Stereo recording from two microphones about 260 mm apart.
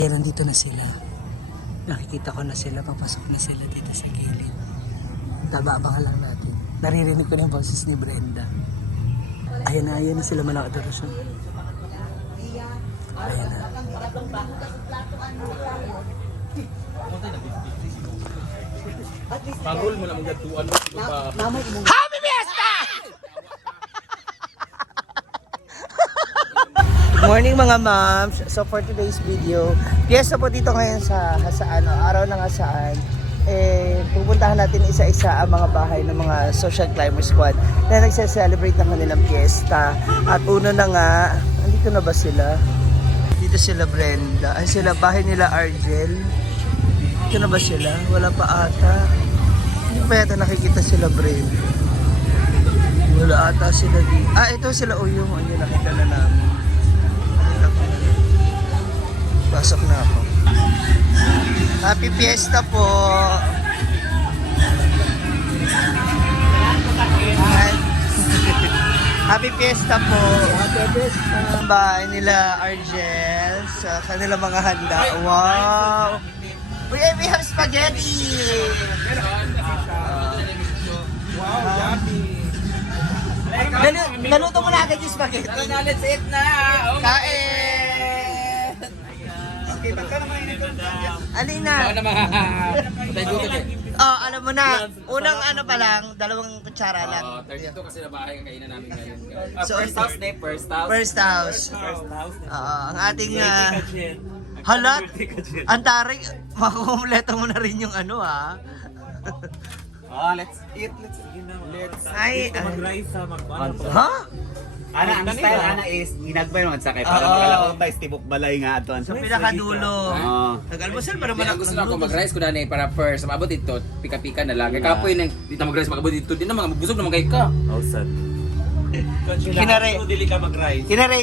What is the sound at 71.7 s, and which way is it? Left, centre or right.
Music, centre.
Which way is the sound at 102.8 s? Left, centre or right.
Centre.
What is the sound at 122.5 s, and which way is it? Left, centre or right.
Speech, centre.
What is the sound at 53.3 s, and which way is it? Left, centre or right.
Speech, centre.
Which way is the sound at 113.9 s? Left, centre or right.
Centre.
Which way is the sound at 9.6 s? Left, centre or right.
Centre.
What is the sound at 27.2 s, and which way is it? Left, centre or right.
Speech, centre.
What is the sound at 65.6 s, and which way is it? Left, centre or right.
Vehicle, centre.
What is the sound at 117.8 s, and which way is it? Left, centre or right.
A woman's voice, right.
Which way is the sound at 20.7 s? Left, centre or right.
Centre.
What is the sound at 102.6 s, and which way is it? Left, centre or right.
Speech, centre.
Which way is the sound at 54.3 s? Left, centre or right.
Centre.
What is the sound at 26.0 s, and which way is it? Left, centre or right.
Snicker, centre.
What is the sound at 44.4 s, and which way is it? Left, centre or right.
Speech, centre.